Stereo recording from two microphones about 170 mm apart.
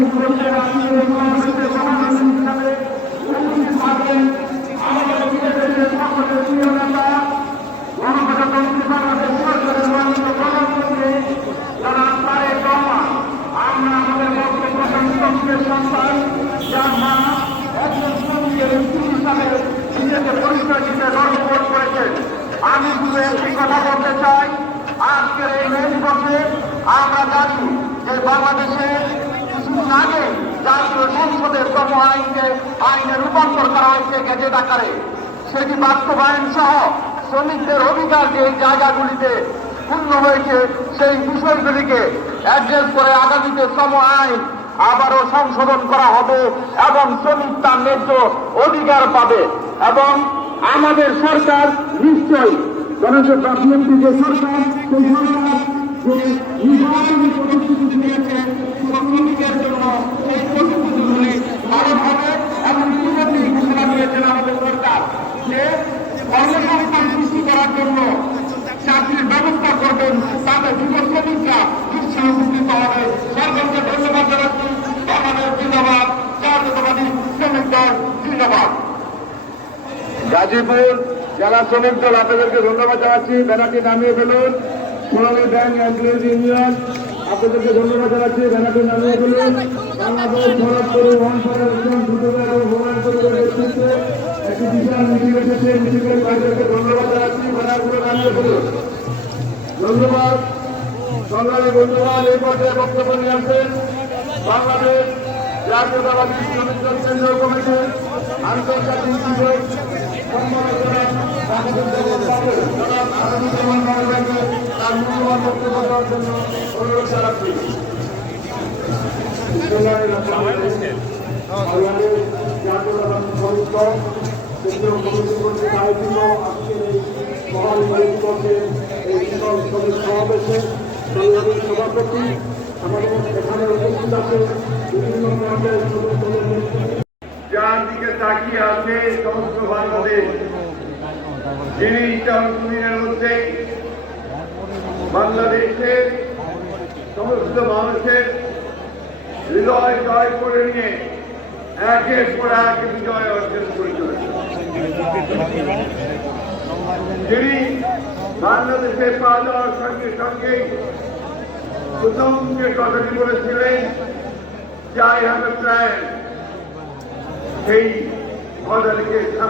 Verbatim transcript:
আমি শুধু একটি কথা বলতে চাই, আজকের এই মেলবন্ধে আমরা জানি যে বাংলাদেশে কিছুদিন আগে জাতীয় সংসদের শ্রম আইনকে আইনে রূপান্তর করা হয়েছে গেজেট আকারে। সেটি বাস্তবায়ন সহ শ্রমিকদের অধিকার যে জায়গাগুলিতে ক্ষুণ্ণ হয়েছে সেই বিষয়গুলিকে অ্যাড্রেস করে আগামীতে শ্রম আইন আবারও সংশোধন করা হবে এবং শ্রমিক তার ন্যায্য অধিকার পাবে। এবং আমাদের সরকার নিশ্চয়ই বিএনপি যে সরকার সেই সরকার যে নির্বাচনী প্রতিশ্রুতি দিয়েছে শ্রমিকদের জন্য সেই প্রতিশ্রুতিগুলি পালন হবে এবং ইতিমধ্যেই ঘোষণা দিয়েছেন আমাদের সরকার যে কর্মসংস্থান সৃষ্টি করার জন্য চাকরির ব্যবস্থা করবেন, তাতে যুব শ্রমিকরা উৎসাহ উপকৃত হবে। সরকারকে ধন্যবাদ জানাচ্ছি। আমাদের জিন্দাবাদ, জাতীয়তাবাদী শ্রমিক দল জিন্দাবাদ। গাজীপুর জেলা শ্রমিক দল আপনাদেরকে ধন্যবাদ জানাচ্ছি। ব্যানারটি নামিয়ে ফেলুন। সোনালী ব্যাংক এমপ্লয়িজ ইউনিয়ন আপনাদেরকে ধন্যবাদ জানাচ্ছি। ব্যানারটি নামিয়ে ফেলুন। বাংলাদেশ সড়ক পরিবহন ফেডারেশন নেতৃত্বে একটি বিশাল মিছিল এসেছে। মিছিলের ভাইদেরকে ধন্যবাদ জানাচ্ছি। ব্যানারগুলো নামিয়ে ফেলুন। ধন্যবাদ। সংগ্রামী বন্ধুগণ, এই পর্যায়ে বক্তব্য নিয়ে আসেন বাংলাদেশ জাতীয়তাবাদী শ্রমিক দল কেন্দ্রীয় কমিটির আন্তর্জাতিক বিষয় তার মূল্যবান বক্তব্য দেওয়ার জন্য অনুরোধ জানাচ্ছি। বাংলাদেশ জাতীয়তাবাদী শ্রমিক দল কেন্দ্রীয় কমিটি কর্তৃক আয়োজিত আজকের এই মহান দিবসের এই বিশাল শ্রমিক সমাবেশে সভাপতি আমাদের এখানে উপস্থিত আছে বিভিন্ন পর্যায়ের শ্রমিক দলের নেতৃত্ব, যার দিকে তাকিয়ে আছে সমস্ত বাংলাদেশ। যিনি দিনের মধ্যে বাংলাদেশের সমস্ত মানুষের হৃদয় জয় করে নিয়ে একের পর এক বিজয় অর্জন করে চলেছে। যিনি বাংলাদেশে পা দেওয়ার সঙ্গে সঙ্গেই প্রথম যে কথাটি বলেছিলেন যে আই হ্যাভ এ প্ল্যান, সেই কথাটিকে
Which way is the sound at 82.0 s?
60° left (ahead or behind).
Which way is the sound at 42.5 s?
30° left (ahead or behind).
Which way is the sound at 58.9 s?
45° left (ahead or behind).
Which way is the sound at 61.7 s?
60° left (ahead or behind).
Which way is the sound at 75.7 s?
45° left (ahead or behind).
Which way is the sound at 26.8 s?
20° left (ahead or behind).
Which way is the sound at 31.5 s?
25° left (ahead or behind).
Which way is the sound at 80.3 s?
60° left (ahead or behind).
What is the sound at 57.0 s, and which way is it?
A man's voice, 50° left (ahead or behind).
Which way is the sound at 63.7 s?
60° left (ahead or behind).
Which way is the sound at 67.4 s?
55° left (ahead or behind).